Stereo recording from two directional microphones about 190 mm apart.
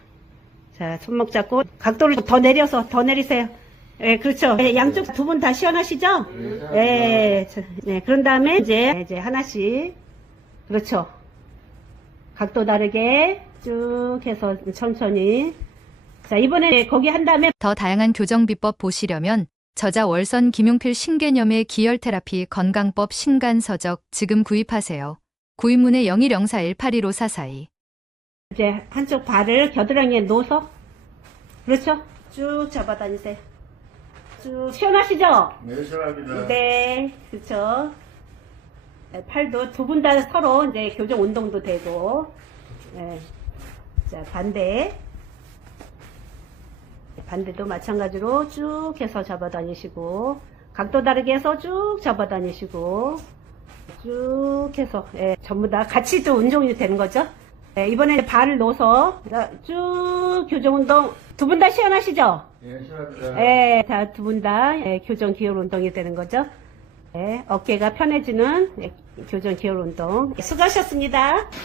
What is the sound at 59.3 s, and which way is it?
A woman's voice, 15° right (ahead or behind).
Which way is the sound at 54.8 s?
15° right (ahead or behind).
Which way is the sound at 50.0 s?
20° right (ahead or behind).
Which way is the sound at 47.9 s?
5° right (ahead or behind).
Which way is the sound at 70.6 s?
15° right (ahead or behind).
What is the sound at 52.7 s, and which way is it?
Speech, 25° right (ahead or behind).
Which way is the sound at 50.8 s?
5° right (ahead or behind).